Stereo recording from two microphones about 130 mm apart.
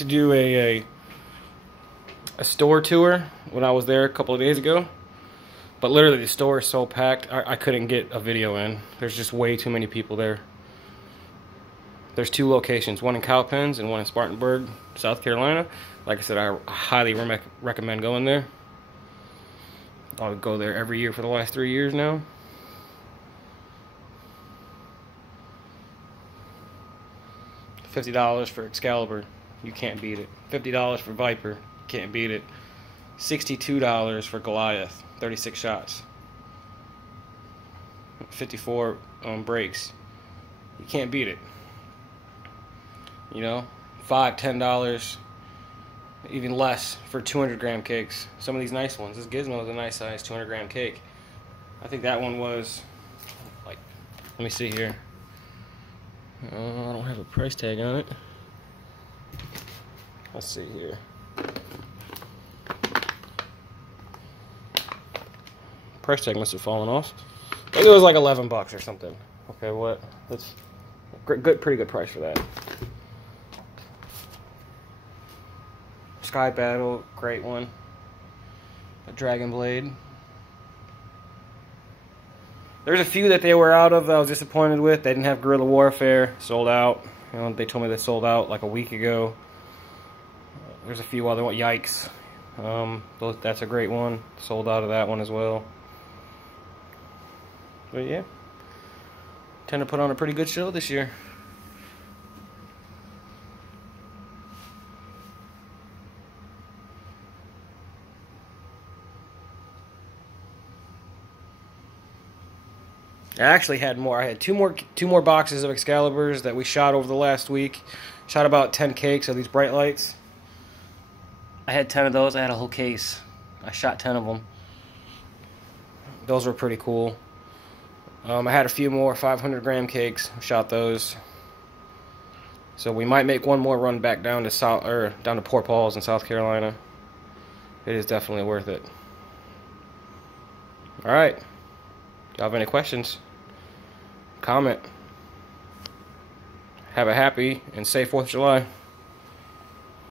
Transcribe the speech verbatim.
to do a, a a store tour when I was there a couple of days ago, but literally the store is so packed I, I couldn't get a video in. There's just way too many people there. There's two locations, one in Cowpens and one in Spartanburg, South Carolina. Like I said, I highly re recommend going there. I'll go there every year for the last three years now. fifty dollars for Excalibur, you can't beat it. fifty dollars for Viper, can't beat it. sixty-two dollars for Goliath, thirty-six shots. fifty-four on brakes, you can't beat it. You know, five, ten dollars, even less for two hundred gram cakes. Some of these nice ones. This Gizmo is a nice size two hundred gram cake. I think that one was like, let me see here. Uh, I don't have a price tag on it. Let's see here. Price tag must have fallen off. Maybe it was like eleven bucks or something. Okay, what? That's a good, pretty good price for that. Sky Battle, great one. A Dragon Blade. There's a few that they were out of that I was disappointed with. They didn't have Guerrilla Warfare, sold out. You know, they told me they sold out like a week ago. There's a few other ones. Yikes. Um, that's a great one. Sold out of that one as well. But yeah, tend to put on a pretty good show this year. I actually had more. I had two more two more boxes of Excaliburs that we shot over the last week. Shot about ten cakes of these bright lights. I had ten of those. I had a whole case. I shot ten of them. Those were pretty cool. Um, I had a few more five hundred gram cakes. Shot those. So we might make one more run back down to South or down to Port Paul's in South Carolina. It is definitely worth it. All right. If y'all have any questions, comment. Have a happy and safe fourth of July.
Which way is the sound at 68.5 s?
20° left (ahead or behind).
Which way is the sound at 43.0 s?
Centre (ahead or behind).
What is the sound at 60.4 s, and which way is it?
Speech, 35° left (ahead or behind).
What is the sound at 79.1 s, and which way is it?
Speech, 30° left (ahead or behind).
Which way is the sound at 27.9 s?
Centre (ahead or behind).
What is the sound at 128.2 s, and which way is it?
Speech, 5° right (ahead or behind).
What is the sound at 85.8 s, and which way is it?
Speech, 10° left (ahead or behind).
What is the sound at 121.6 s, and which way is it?
Speech, 25° left (ahead or behind).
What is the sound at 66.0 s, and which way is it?
Speech, 30° left (ahead or behind).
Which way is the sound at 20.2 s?
10° right (ahead or behind).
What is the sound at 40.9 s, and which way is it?
Speech, 5° left (ahead or behind).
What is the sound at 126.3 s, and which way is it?
Speech, 5° right (ahead or behind).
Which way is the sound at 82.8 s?
10° left (ahead or behind).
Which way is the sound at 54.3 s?
40° left (ahead or behind).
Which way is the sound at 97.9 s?
10° left (ahead or behind).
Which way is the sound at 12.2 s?
5° right (ahead or behind).